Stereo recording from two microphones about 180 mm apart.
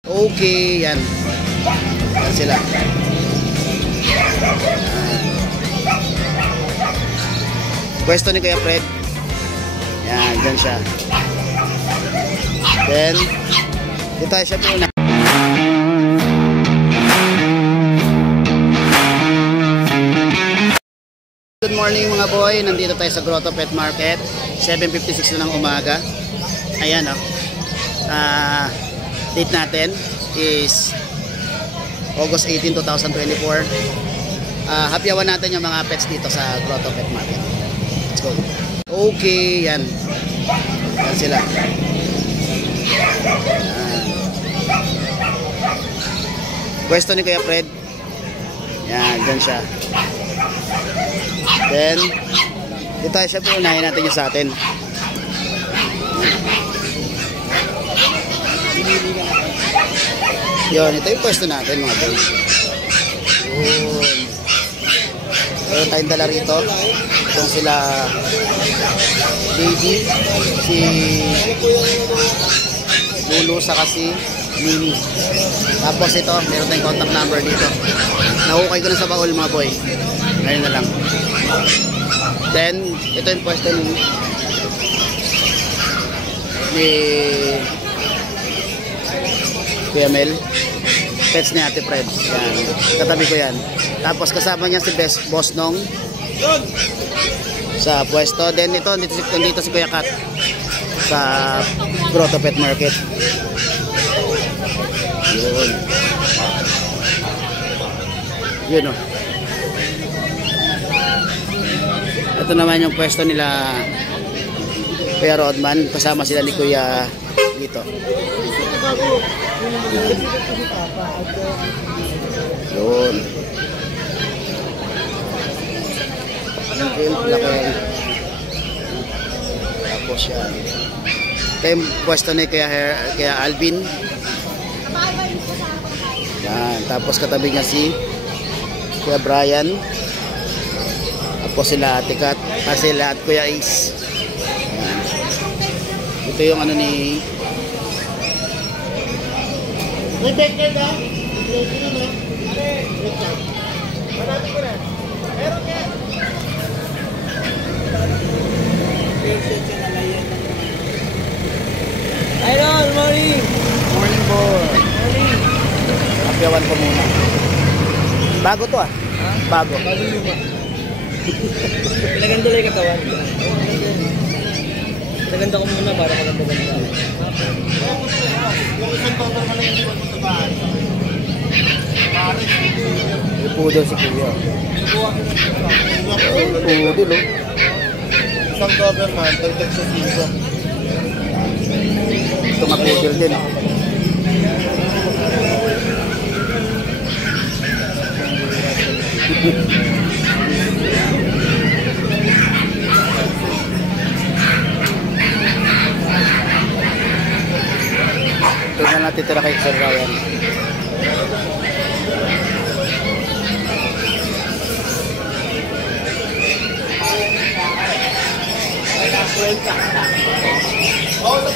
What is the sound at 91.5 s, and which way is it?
Speech, 15° left (ahead or behind).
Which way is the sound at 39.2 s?
5° left (ahead or behind).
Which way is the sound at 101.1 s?
15° left (ahead or behind).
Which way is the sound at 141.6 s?
25° left (ahead or behind).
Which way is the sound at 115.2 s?
20° left (ahead or behind).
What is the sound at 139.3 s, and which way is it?
Speech, 15° left (ahead or behind).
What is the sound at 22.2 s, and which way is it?
Speech, 5° left (ahead or behind).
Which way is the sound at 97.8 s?
25° left (ahead or behind).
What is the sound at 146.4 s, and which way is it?
Speech, 5° left (ahead or behind).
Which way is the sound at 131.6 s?
15° left (ahead or behind).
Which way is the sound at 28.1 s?
15° left (ahead or behind).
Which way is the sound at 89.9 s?
20° left (ahead or behind).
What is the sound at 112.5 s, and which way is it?
Speech, 10° left (ahead or behind).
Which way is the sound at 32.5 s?
5° left (ahead or behind).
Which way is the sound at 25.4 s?
Centre (ahead or behind).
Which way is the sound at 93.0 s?
15° left (ahead or behind).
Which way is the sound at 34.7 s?
5° left (ahead or behind).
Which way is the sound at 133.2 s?
10° left (ahead or behind).